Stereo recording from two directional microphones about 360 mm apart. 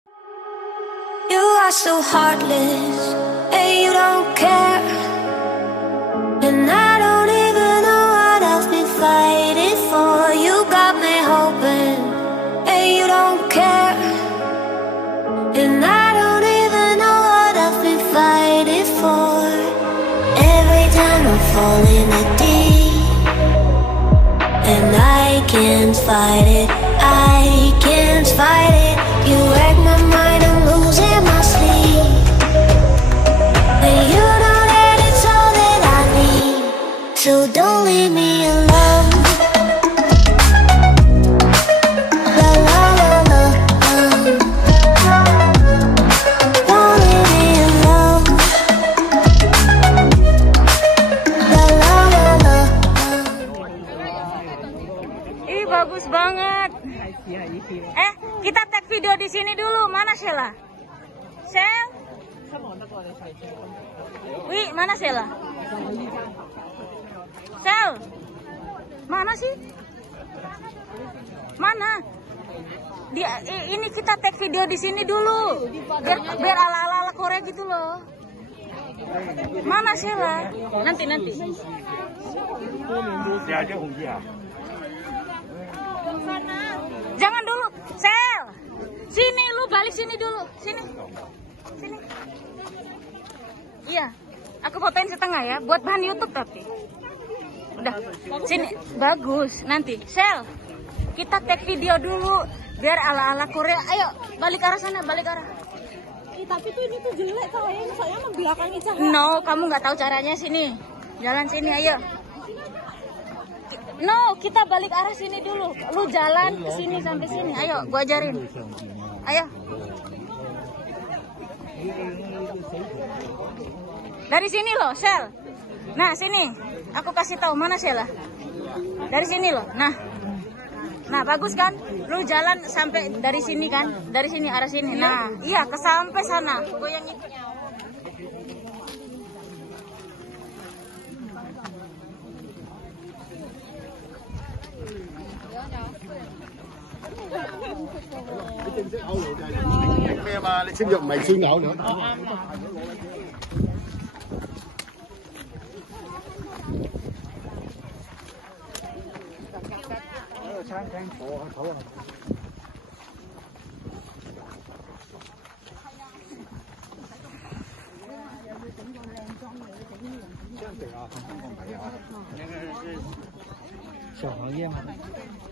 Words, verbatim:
You are so heartless, and you don't care. And I don't even know what I've been fighting for. You got me hoping, and you don't care. And I don't even know what I've been fighting for. Every time I fall in the deep, and I can't fight it, I can't fight it. You wreck my mind, I'm losing my sleep. And you know that it's all that I need, so don't leave me alone. La la la la la. Don't leave me alone. La la la la. Ih, bagus banget. Eh, kita tag video di sini dulu. Mana Sheila? Shel? Wih, mana Sheila? Shel? Mana sih? Mana? Dia ini kita tag video di sini dulu. Biar biar ala-ala Korea gitu loh. Mana Sheila? Nanti nanti. Jangan dulu, Sel. Sini, lu balik sini dulu. Sini. Sini. Iya. Aku fotoin setengah ya, buat bahan YouTube tapi. Udah. Sini, bagus. Nanti, Sel. Kita tag video dulu biar ala-ala Korea. Ayo, balik arah sana, balik arah. Eh, tapi tuh ini tuh jelek kayaknya, saya membelakangi cahaya. No, kamu nggak tahu caranya. Sini. Jalan sini, ayo. No, kita balik arah sini dulu. Lu jalan ke sini sampai sini. Ayo, gua ajarin. Ayo. Dari sini loh, Sel. Nah, sini. Aku kasih tahu mana Sheila. Dari sini loh. Nah. Nah, bagus kan? Lu jalan sampai dari sini kan? Dari sini arah sini. Nah, iya ke sampai sana. Goyangin.咩嘛？你清咗唔係酸咬nữa.餐廳坐下唞下。這樣食啊，香港米啊，小行業。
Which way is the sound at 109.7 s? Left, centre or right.
Centre.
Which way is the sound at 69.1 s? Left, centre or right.
Centre.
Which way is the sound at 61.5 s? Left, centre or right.
Centre.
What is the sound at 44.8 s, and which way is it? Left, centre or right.
Music, centre.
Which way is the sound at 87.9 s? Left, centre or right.
Centre.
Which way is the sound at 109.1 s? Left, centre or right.
Centre.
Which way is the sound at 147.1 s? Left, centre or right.
Centre.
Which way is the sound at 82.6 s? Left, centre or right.
Centre.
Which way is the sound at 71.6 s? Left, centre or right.
Centre.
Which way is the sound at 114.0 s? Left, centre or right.
Centre.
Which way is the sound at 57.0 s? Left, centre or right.
Left.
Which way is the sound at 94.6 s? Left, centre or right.
Centre.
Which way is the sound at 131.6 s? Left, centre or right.
Centre.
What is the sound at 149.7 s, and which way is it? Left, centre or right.
Speech, left.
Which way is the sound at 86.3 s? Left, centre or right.
Centre.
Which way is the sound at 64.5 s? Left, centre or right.
Centre.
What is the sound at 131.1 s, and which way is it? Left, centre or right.
Speech, centre.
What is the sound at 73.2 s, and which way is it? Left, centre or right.
A woman's voice, centre.